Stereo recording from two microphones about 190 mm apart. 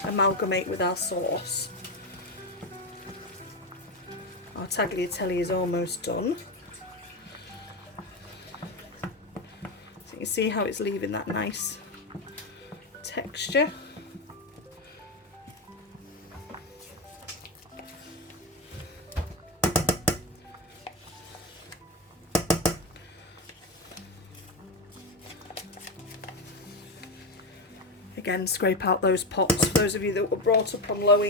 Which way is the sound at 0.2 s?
70° left (ahead or behind).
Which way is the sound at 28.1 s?
60° left (ahead or behind).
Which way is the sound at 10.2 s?
65° left (ahead or behind).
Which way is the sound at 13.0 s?
65° left (ahead or behind).